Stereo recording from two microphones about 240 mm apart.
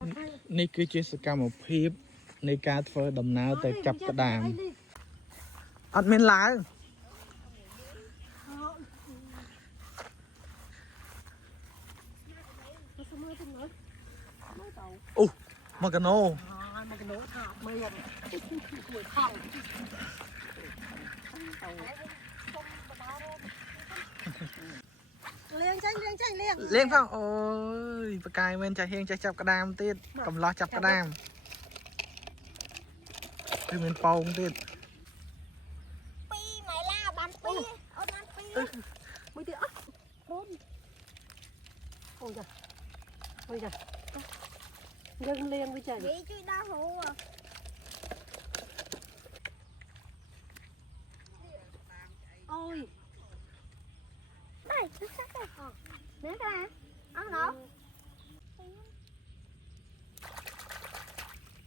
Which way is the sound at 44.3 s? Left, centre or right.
Centre.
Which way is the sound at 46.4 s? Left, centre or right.
Right.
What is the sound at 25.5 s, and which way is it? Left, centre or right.
A child's voice, right.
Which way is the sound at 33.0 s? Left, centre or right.
Right.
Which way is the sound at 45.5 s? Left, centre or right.
Centre.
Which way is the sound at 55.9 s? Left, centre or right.
Right.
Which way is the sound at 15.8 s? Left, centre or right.
Centre.